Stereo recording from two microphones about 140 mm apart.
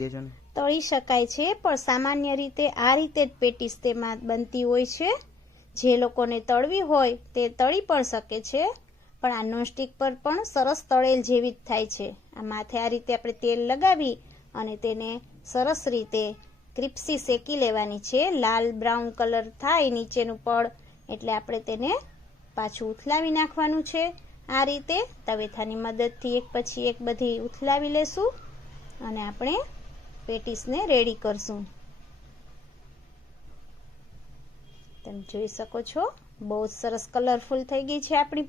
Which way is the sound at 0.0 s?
25° left (ahead or behind).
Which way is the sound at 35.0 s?
15° left (ahead or behind).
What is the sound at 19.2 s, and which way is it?
Speech, 20° left (ahead or behind).